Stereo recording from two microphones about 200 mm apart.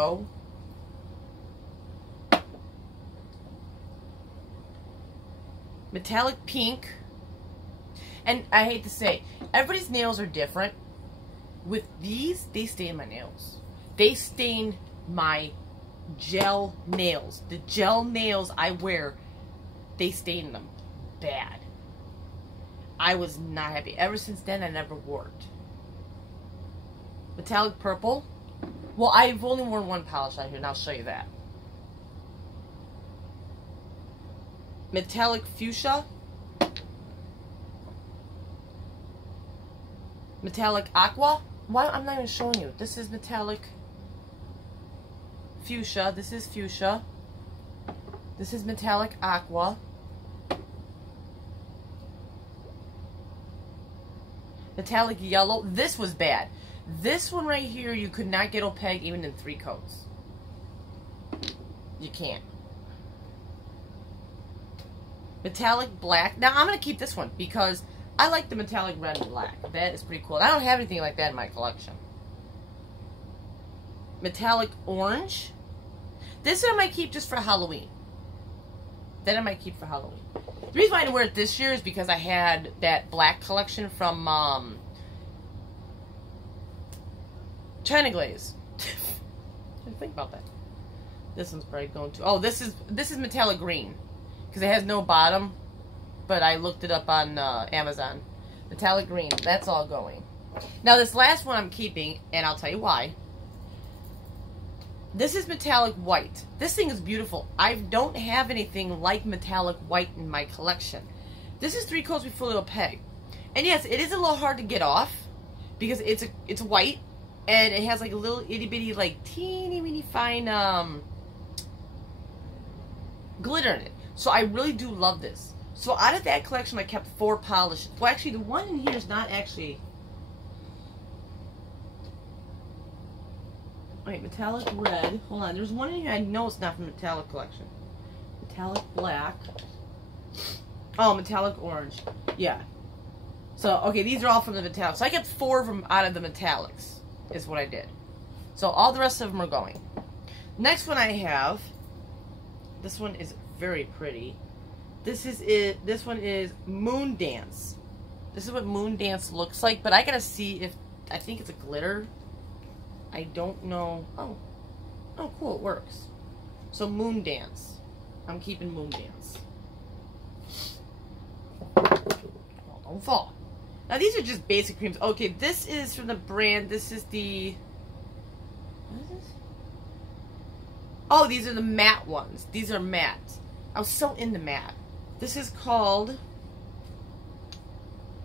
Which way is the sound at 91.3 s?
5° right (ahead or behind).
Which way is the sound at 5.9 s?
5° right (ahead or behind).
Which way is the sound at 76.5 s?
15° right (ahead or behind).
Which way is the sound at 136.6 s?
5° right (ahead or behind).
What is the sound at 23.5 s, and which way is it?
Speech, 10° right (ahead or behind).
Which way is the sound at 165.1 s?
10° right (ahead or behind).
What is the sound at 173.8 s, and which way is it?
Speech, 5° right (ahead or behind).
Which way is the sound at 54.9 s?
5° right (ahead or behind).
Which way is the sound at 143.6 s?
15° right (ahead or behind).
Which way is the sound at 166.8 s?
5° right (ahead or behind).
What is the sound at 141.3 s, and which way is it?
Speech, 15° right (ahead or behind).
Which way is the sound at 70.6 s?
15° right (ahead or behind).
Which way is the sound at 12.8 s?
10° right (ahead or behind).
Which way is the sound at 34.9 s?
5° right (ahead or behind).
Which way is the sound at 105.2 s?
Centre (ahead or behind).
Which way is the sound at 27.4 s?
10° right (ahead or behind).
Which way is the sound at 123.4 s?
10° right (ahead or behind).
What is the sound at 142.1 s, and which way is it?
Speech, 25° right (ahead or behind).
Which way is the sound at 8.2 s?
10° right (ahead or behind).